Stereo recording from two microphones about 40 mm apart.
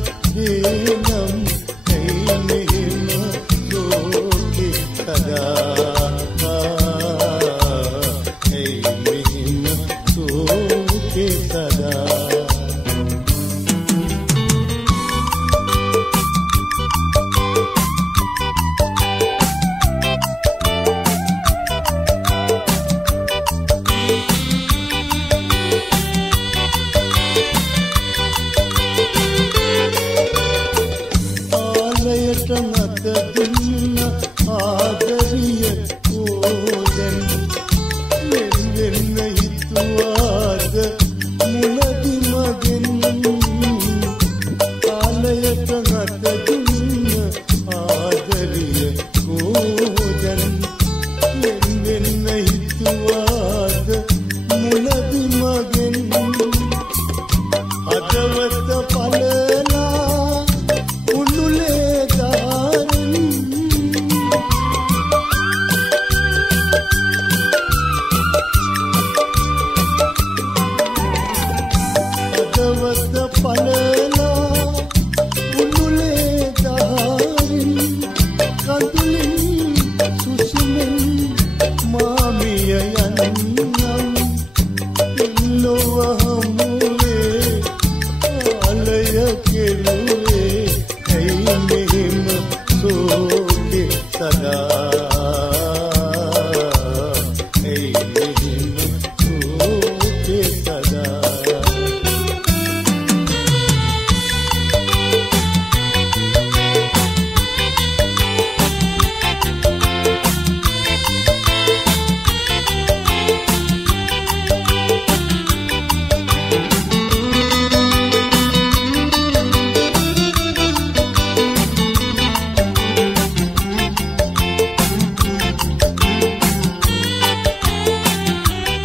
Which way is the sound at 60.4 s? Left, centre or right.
Centre.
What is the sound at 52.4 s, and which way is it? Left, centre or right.
Music, centre.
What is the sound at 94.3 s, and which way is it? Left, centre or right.
Music, centre.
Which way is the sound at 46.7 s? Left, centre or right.
Centre.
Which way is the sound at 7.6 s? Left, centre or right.
Centre.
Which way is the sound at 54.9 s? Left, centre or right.
Centre.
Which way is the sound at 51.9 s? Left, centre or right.
Right.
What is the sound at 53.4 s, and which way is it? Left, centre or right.
Music, centre.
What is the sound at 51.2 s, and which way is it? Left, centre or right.
Music, centre.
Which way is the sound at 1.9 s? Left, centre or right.
Centre.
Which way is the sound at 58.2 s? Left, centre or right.
Right.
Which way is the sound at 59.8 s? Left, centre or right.
Centre.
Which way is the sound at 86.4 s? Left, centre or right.
Centre.